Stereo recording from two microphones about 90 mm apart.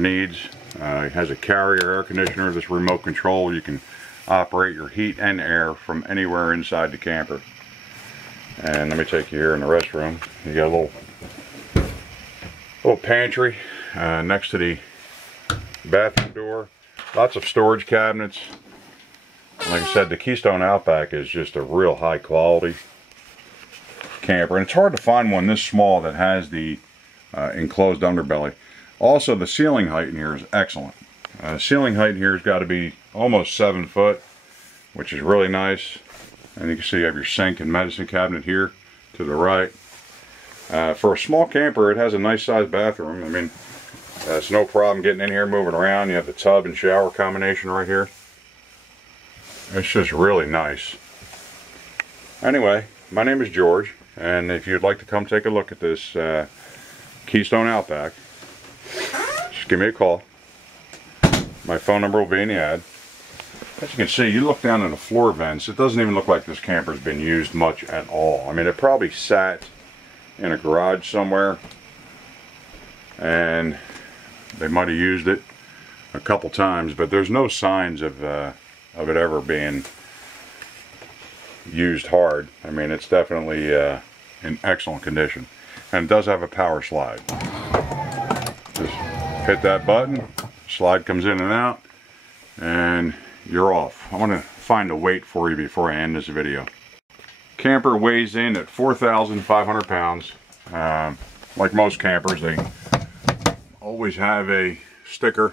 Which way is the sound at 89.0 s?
15° left (ahead or behind).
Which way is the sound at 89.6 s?
5° right (ahead or behind).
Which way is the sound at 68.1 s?
5° left (ahead or behind).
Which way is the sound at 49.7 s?
10° right (ahead or behind).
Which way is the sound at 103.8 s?
15° right (ahead or behind).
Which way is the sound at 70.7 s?
5° right (ahead or behind).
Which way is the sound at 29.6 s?
5° right (ahead or behind).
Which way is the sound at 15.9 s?
Centre (ahead or behind).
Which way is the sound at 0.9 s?
15° right (ahead or behind).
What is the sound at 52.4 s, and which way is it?
Speech, 10° right (ahead or behind).